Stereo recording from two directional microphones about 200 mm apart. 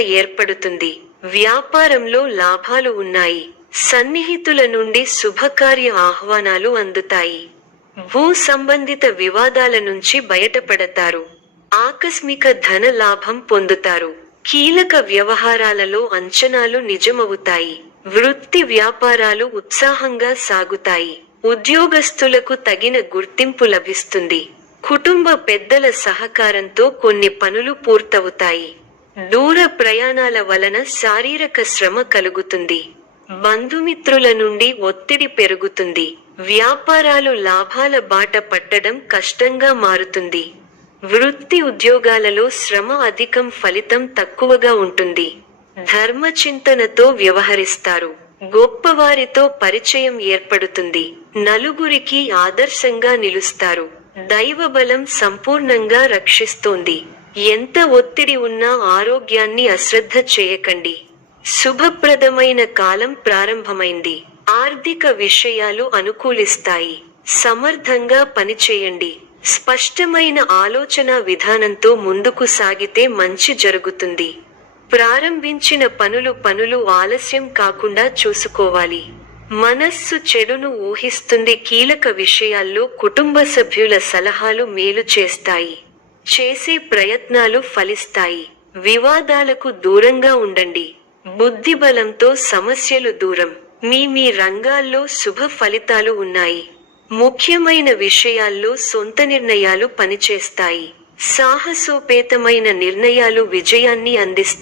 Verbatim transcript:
ఏర్పడుతుంది. వ్యాపారంలో లాభాలు ఉన్నాయి. సన్నిహితుల నుండి శుభకార్య ఆహ్వానాలు అందుతాయి. భూ సంబంధిత వివాదాల నుంచి బయటపడతారు. ఆకస్మిక ధన లాభం పొందుతారు. కీలక వ్యవహారాలలో అంచనాలు నిజమవుతాయి. వృత్తి వ్యాపారాలు ఉత్సాహంగా సాగుతాయి. ఉద్యోగస్తులకు తగిన గుర్తింపు లభిస్తుంది. కుటుంబ పెద్దల సహకారంతో కొన్ని పనులు పూర్తవుతాయి. దూర ప్రయాణాల వలన శారీరక శ్రమ కలుగుతుంది. బంధుమిత్రుల నుండి ఒత్తిడి పెరుగుతుంది. వ్యాపారాలు లాభాల బాట పట్టడం కష్టంగా మారుతుంది. వృత్తి ఉద్యోగాలలో శ్రమ అధికం, ఫలితం తక్కువగా ఉంటుంది. ధర్మచింతనతో వ్యవహరిస్తారు. గొప్పవారితో పరిచయం ఏర్పడుతుంది. నలుగురికి ఆదర్శంగా నిలుస్తారు. దైవబలం సంపూర్ణంగా రక్షిస్తోంది. ఎంత ఒత్తిడి ఉన్నా ఆరోగ్యాన్ని అశ్రద్ధ చేయకండి. శుభప్రదమైన కాలం ప్రారంభమైంది. ఆర్థిక విషయాలు అనుకూలిస్తాయి. సమర్థంగా పనిచేయండి. స్పష్టమైన ఆలోచన విధానంతో ముందుకు సాగితే మంచి జరుగుతుంది. ప్రారంభించిన పనులు పనులు ఆలస్యం కాకుండా చూసుకోవాలి. మనస్సు చెడును ఊహిస్తుంది. కీలక విషయాల్లో కుటుంబ సభ్యుల సలహాలు మేలు చేస్తాయి. చేసే ప్రయత్నాలు ఫలిస్తాయి. వివాదాలకు దూరంగా ఉండండి. బుద్ధిబలంతో సమస్యలు దూరం. మీ మీ రంగాల్లో శుభ ఫలితాలు ఉన్నాయి. ముఖ్యమైన విషయాల్లో సొంత నిర్ణయాలు పనిచేస్తాయి. సాహసోపేతమైన నిర్ణయాలు విజయాన్ని అందిస్తాయి.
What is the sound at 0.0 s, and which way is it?
Speech, 45° left (ahead or behind).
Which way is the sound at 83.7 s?
45° left (ahead or behind).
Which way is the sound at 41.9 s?
45° left (ahead or behind).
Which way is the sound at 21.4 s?
45° left (ahead or behind).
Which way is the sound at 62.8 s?
40° left (ahead or behind).